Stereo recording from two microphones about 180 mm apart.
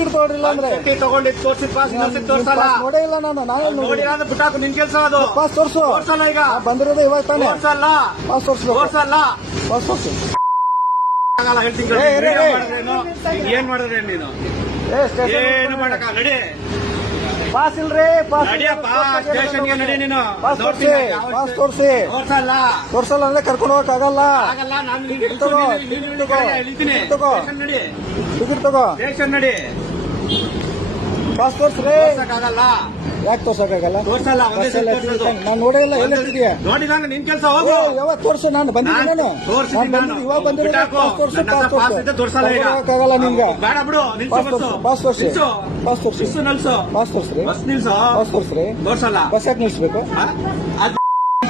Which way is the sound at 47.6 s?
20° left (ahead or behind).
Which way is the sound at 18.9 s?
20° left (ahead or behind).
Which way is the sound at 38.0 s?
25° left (ahead or behind).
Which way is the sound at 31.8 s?
25° left (ahead or behind).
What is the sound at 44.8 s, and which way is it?
Speech, 25° left (ahead or behind).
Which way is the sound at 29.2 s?
10° left (ahead or behind).